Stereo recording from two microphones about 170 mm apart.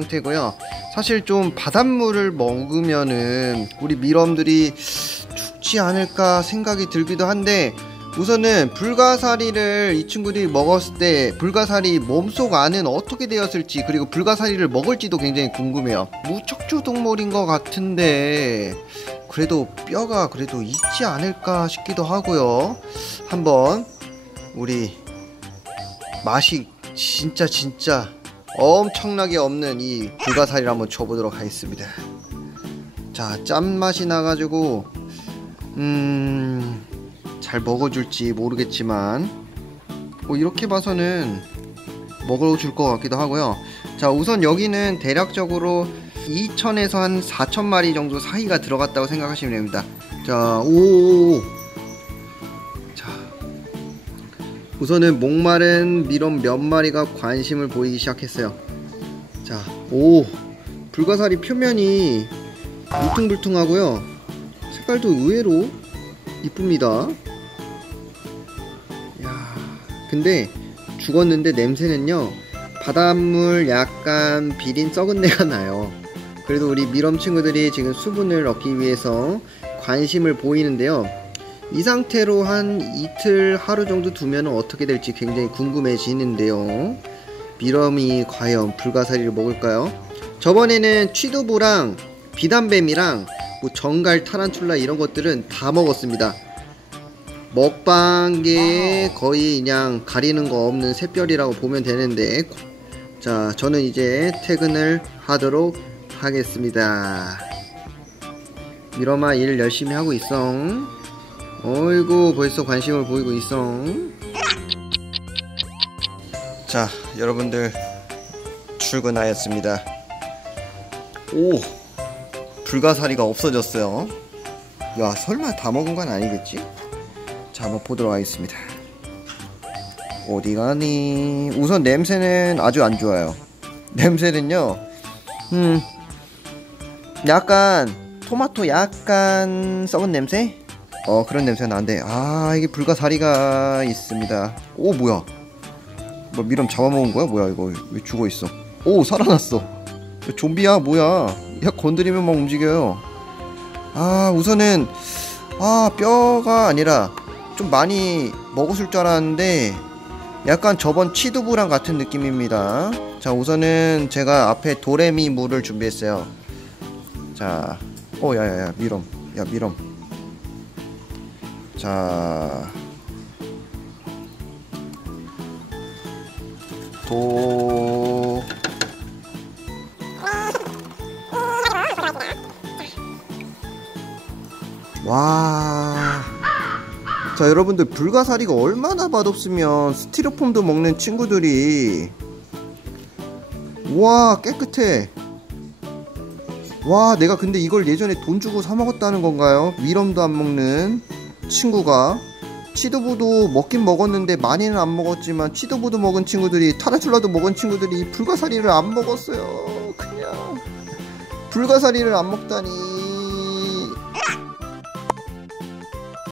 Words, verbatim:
상태고요. 사실 좀 바닷물을 먹으면은 우리 밀웜들이 죽지 않을까 생각이 들기도 한데, 우선은 불가사리를 이 친구들이 먹었을 때 불가사리 몸속 안은 어떻게 되었을지, 그리고 불가사리를 먹을지도 굉장히 궁금해요. 무척추 동물인 것 같은데 그래도 뼈가 그래도 있지 않을까 싶기도 하고요. 한번 우리 맛이 진짜 진짜 엄청나게 없는 이 불가사리를 한번 줘보도록 하겠습니다. 자, 짠맛이 나가지고 음... 잘 먹어줄지 모르겠지만 뭐 이렇게 봐서는 먹어줄 것 같기도 하고요. 자, 우선 여기는 대략적으로 이천에서 한 사천 마리 정도 사이가 들어갔다고 생각하시면 됩니다. 자, 오, 자, 우선은 목마른 밀웜 몇 마리가 관심을 보이기 시작했어요. 자, 오, 불가사리 표면이 울퉁불퉁하고요, 색깔도 의외로 이쁩니다. 야, 근데 죽었는데 냄새는요, 바닷물 약간 비린 썩은 내가 나요. 그래도 우리 밀웜 친구들이 지금 수분을 얻기 위해서 관심을 보이는데요, 이 상태로 한 이틀 하루 정도 두면 어떻게 될지 굉장히 궁금해지는데요. 밀웜이 과연 불가사리를 먹을까요? 저번에는 취두부랑 비단뱀이랑 뭐 정갈, 타란툴라 이런 것들은 다 먹었습니다. 먹방계에 거의 그냥 가리는 거 없는 샛별이라고 보면 되는데, 자, 저는 이제 퇴근을 하도록 하겠습니다. 밀웜아, 일 열심히 하고 있어. 어이구, 벌써 관심을 보이고 있어. 자, 여러분들 출근하였습니다. 오, 불가사리가 없어졌어요. 야, 설마 다 먹은 건 아니겠지? 자, 한번 보도록 하겠습니다. 어디 가니? 우선 냄새는 아주 안 좋아요. 냄새는요, 음, 약간 토마토 약간 썩은 냄새? 어, 그런 냄새가 나는데, 아, 이게 불가사리가 있습니다. 오, 뭐야? 뭐 밀웜 잡아먹은 거야? 뭐야 이거? 왜 죽어있어? 오, 살아났어. 좀비야 뭐야? 야, 건드리면 막 움직여요. 아, 우선은 아, 뼈가 아니라 좀 많이 먹었을 줄 알았는데 약간 저번 취두부랑 같은 느낌입니다. 자, 우선은 제가 앞에 도레미 물을 준비했어요. 자, 어, 야야야, 밀웜, 야 밀웜. 자, 도 와, 자, 여러분들 불가사리가 얼마나 맛없으면 스티로폼도 먹는 친구들이, 와, 깨끗해. 와, 내가 근데 이걸 예전에 돈 주고 사 먹었다는 건가요? 밀웜도 안 먹는 친구가. 취두부도 먹긴 먹었는데 많이는 안 먹었지만 취두부도 먹은 친구들이, 타란툴라도 먹은 친구들이 불가사리를 안 먹었어요. 그냥 불가사리를 안 먹다니.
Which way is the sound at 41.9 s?
5° left (ahead or behind).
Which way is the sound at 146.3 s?
Centre (ahead or behind).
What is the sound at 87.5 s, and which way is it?
Speech, centre (ahead or behind).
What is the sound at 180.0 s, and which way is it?
Music, centre (ahead or behind).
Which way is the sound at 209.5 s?
Centre (ahead or behind).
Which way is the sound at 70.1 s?
5° right (ahead or behind).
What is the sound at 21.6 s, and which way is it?
Speech, centre (ahead or behind).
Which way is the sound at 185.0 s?
20° right (ahead or behind).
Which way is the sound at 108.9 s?
Centre (ahead or behind).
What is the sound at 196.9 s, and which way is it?
Speech, 20° right (ahead or behind).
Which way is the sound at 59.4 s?
5° right (ahead or behind).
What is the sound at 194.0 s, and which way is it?
Speech, 25° right (ahead or behind).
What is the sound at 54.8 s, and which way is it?
Speech, 5° right (ahead or behind).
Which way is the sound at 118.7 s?
5° left (ahead or behind).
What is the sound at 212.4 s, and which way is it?
Music, 20° right (ahead or behind).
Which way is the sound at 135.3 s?
Centre (ahead or behind).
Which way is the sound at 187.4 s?
20° right (ahead or behind).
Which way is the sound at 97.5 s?
Centre (ahead or behind).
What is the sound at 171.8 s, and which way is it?
A man's voice, centre (ahead or behind).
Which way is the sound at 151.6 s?
5° left (ahead or behind).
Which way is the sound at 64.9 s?
5° right (ahead or behind).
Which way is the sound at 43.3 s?
5° left (ahead or behind).